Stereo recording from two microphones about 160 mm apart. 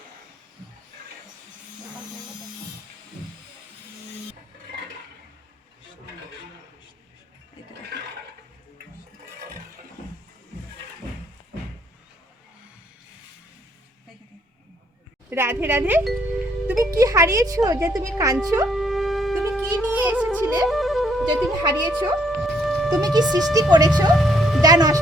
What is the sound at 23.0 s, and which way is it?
Speech, 25° right (ahead or behind).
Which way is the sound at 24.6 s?
25° right (ahead or behind).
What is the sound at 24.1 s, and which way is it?
Music, centre (ahead or behind).